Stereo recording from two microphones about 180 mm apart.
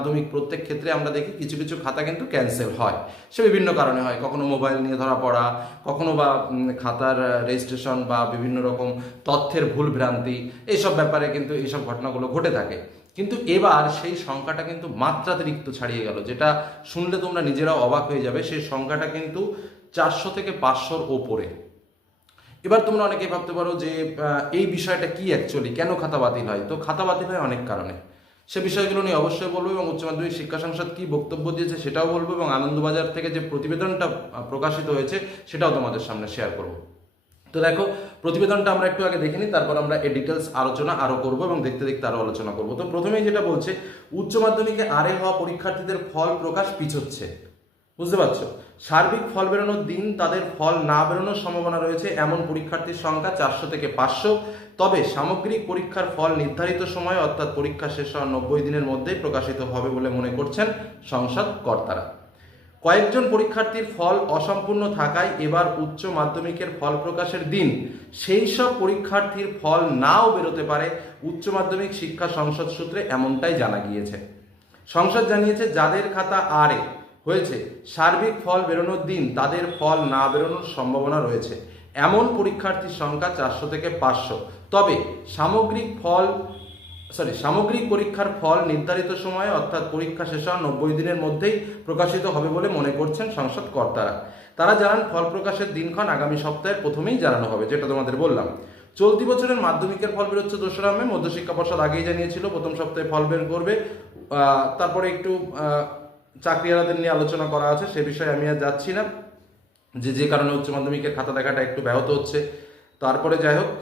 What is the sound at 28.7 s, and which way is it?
A man's voice, centre (ahead or behind).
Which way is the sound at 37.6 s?
5° right (ahead or behind).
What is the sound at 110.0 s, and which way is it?
A man's voice, 10° left (ahead or behind).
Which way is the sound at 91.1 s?
10° left (ahead or behind).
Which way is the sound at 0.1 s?
Centre (ahead or behind).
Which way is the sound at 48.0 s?
10° left (ahead or behind).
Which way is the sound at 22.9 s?
Centre (ahead or behind).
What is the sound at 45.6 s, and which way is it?
Speech, 15° left (ahead or behind).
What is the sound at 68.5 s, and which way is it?
Speech, 10° left (ahead or behind).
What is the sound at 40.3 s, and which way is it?
A man's voice, centre (ahead or behind).